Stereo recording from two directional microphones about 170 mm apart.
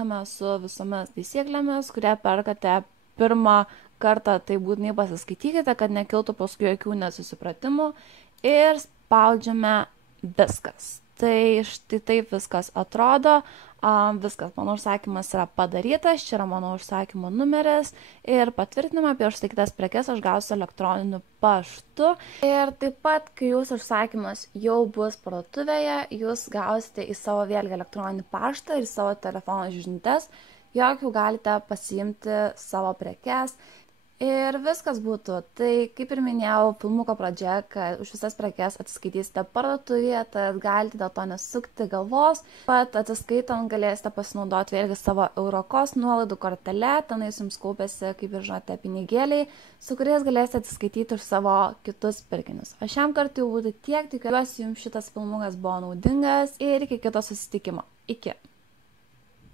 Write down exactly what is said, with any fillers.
su visomis taisyklėmis, kurie perkate pirmą kartą, tai būtinai pasiskaitykite, kad nekiltų paskui jokių nesusipratimų ir spaudžiame viskas. Tai štai taip viskas atrodo, um, viskas, mano užsakymas yra padarytas, čia yra mano užsakymo numeris ir patvirtinimą apie užsakytas prekes aš gausiu elektroniniu paštu. Ir taip pat, kai jūsų užsakymas jau bus parduotuvėje, jūs gausite į savo vėlgi elektroninį paštą ir savo telefono žinutes, jog jau galite pasiimti savo prekes. Ir viskas būtų. Tai, kaip ir minėjau filmuko pradžioje, kad už visas prekes atsiskaitysite parduotuvėje, tad galite dėl to nesukti galvos. Pat atsiskaitant galėsite pasinaudoti vėlgi savo Eurokos nuolaidų kortelę, tenais jums kaupėsi, kaip ir žinote, pinigėliai, su kuriais galėsite atsiskaityti už savo kitus pirkinius. O šiam kartui jau būtų tiek, tikiuosi jums šitas filmukas buvo naudingas ir iki kito susitikimo. Iki.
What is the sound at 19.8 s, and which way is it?
A woman's voice, 40° right (ahead or behind).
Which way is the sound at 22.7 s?
10° right (ahead or behind).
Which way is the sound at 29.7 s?
30° right (ahead or behind).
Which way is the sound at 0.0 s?
35° right (ahead or behind).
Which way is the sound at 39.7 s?
25° right (ahead or behind).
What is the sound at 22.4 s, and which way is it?
A woman's voice, 30° right (ahead or behind).